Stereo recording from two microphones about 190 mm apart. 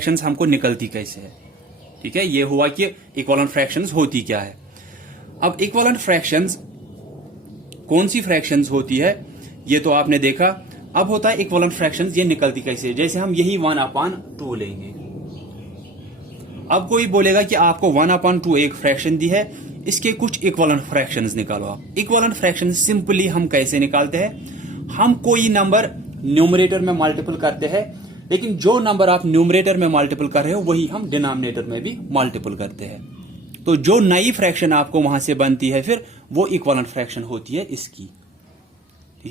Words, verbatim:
Fractions हमको निकलती कैसे है। ठीक है, ये हुआ कि इक्विवेलेंट फ्रैक्शंस होती क्या है। अब इक्विवेलेंट फ्रैक्शंस कौन सी फ्रैक्शंस होती है ये तो आपने देखा। अब होता है इक्विवेलेंट फ्रैक्शंस, ये निकलती कैसे। जैसे हम यही वन अपान टू लेंगे। अब कोई बोलेगा कि आपको वन अपान टू एक फ्रैक्शन दी है, इसके कुछ इक्विवेलेंट फ्रैक्शंस निकालो आप। इक्विवेलेंट फ्रैक्शंस सिंपली हम कैसे निकालते हैं, हम कोई नंबर न्यूमरेटर में मल्टीपल करते हैं, लेकिन जो नंबर आप न्यूमरेटर में मल्टीपल कर रहे हो वही हम डिनोमिनेटर में भी मल्टीपल करते हैं। तो जो नई फ्रैक्शन आपको वहां से बनती है फिर वो इक्विवेलेंट फ्रैक्शन होती है इसकी।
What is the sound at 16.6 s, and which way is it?
A man's voice, 45° right (ahead or behind).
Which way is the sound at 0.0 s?
50° right (ahead or behind).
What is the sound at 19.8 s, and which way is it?
Speech, 40° right (ahead or behind).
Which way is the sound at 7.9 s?
45° right (ahead or behind).